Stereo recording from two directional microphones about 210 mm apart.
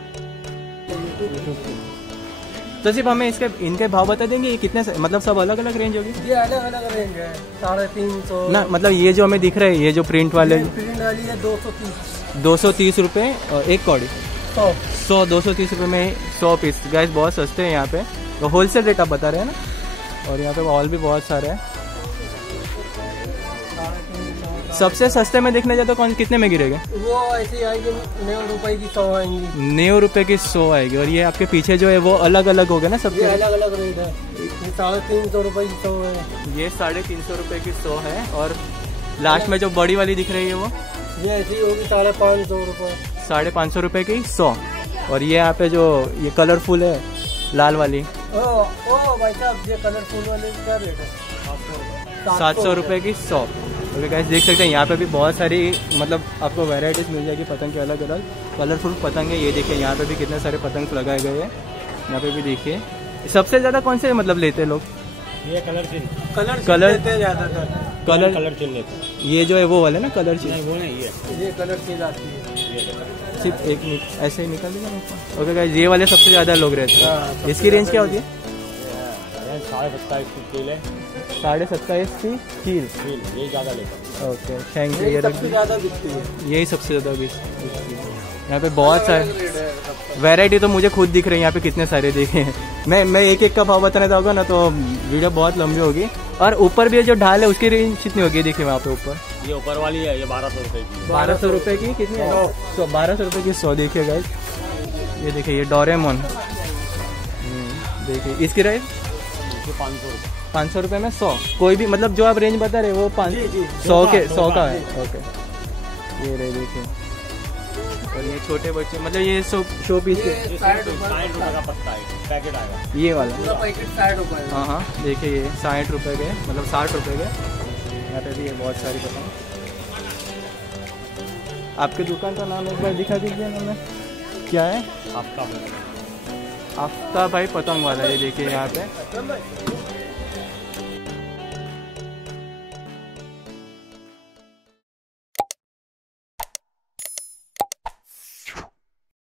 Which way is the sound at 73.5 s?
20° left (ahead or behind).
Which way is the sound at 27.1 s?
Centre (ahead or behind).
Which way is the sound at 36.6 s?
10° left (ahead or behind).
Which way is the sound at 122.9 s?
5° right (ahead or behind).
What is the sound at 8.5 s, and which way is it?
Speech, 15° right (ahead or behind).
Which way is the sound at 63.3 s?
5° right (ahead or behind).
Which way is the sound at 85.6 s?
25° right (ahead or behind).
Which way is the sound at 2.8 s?
5° right (ahead or behind).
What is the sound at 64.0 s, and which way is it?
Speech, 5° right (ahead or behind).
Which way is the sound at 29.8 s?
45° left (ahead or behind).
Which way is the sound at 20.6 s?
25° left (ahead or behind).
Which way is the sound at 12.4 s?
25° left (ahead or behind).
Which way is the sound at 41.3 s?
35° right (ahead or behind).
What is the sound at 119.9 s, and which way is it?
Speech, 15° right (ahead or behind).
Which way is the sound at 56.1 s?
10° left (ahead or behind).